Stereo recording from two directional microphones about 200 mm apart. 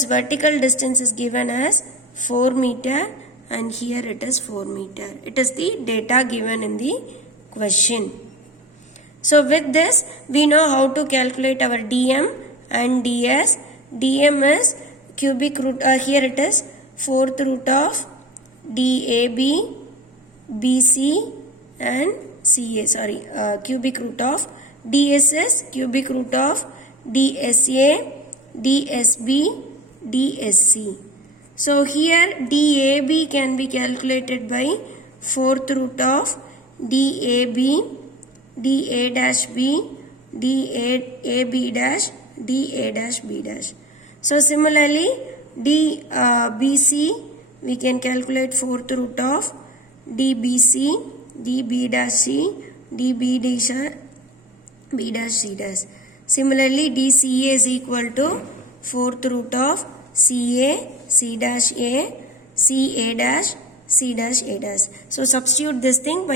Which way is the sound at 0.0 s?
40° left (ahead or behind).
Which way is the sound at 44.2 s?
40° left (ahead or behind).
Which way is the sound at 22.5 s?
40° left (ahead or behind).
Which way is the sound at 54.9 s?
45° left (ahead or behind).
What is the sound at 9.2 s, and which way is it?
A woman's voice, 35° left (ahead or behind).